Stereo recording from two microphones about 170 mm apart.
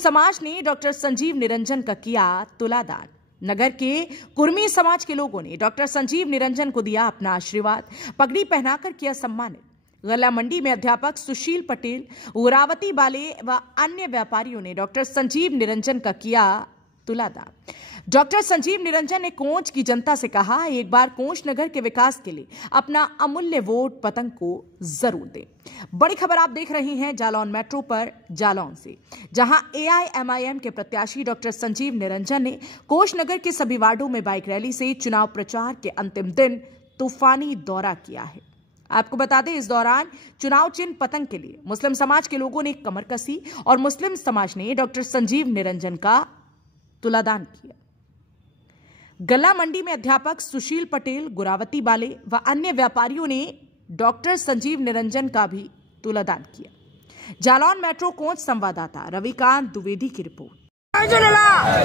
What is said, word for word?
समाज ने डॉक्टर संजीव निरंजन का किया तुलादान। नगर के कुर्मी समाज के लोगों ने डॉक्टर संजीव निरंजन को दिया अपना आशीर्वाद, पगड़ी पहनाकर किया सम्मानित। गला मंडी में अध्यापक सुशील पटेल, उरावती बाले व अन्य व्यापारियों ने डॉक्टर संजीव निरंजन का किया तुलादान। डॉक्टर संजीव निरंजन ने कोंच की जनता से कहा, एक बार कोंच नगर के विकास के लिए अपना अमूल्य वोट पतंग को जरूर दें। बड़ी खबर आप देख रहे हैं जालौन मेट्रो पर जालौन से, जहां ए आई एम आई एम के प्रत्याशी डॉक्टर संजीव निरंजन ने कोंच नगर के सभी वार्डों में बाइक रैली से चुनाव प्रचार के अंतिम दिन तूफानी दौरा किया है। आपको बता दें, इस दौरान चुनाव चिन्ह पतंग के लिए मुस्लिम समाज के लोगों ने कमर कसी और मुस्लिम समाज ने डॉक्टर संजीव निरंजन का तुलादान किया। गला मंडी में अध्यापक सुशील पटेल, गुरावती बाले व अन्य व्यापारियों ने डॉक्टर संजीव निरंजन का भी तुलादान किया। जालौन मेट्रो कोंच संवाददाता रविकांत द्विवेदी की रिपोर्ट।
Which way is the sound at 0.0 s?
25° left (ahead or behind).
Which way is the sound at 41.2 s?
25° left (ahead or behind).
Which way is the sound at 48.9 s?
25° left (ahead or behind).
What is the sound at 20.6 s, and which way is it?
A woman's voice, 25° left (ahead or behind).